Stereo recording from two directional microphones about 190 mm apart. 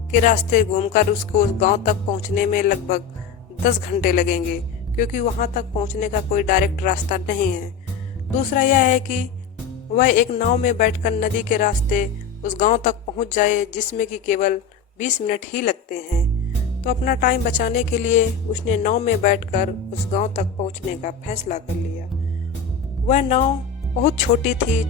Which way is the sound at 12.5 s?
40° left (ahead or behind).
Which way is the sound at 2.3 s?
45° left (ahead or behind).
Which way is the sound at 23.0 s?
40° left (ahead or behind).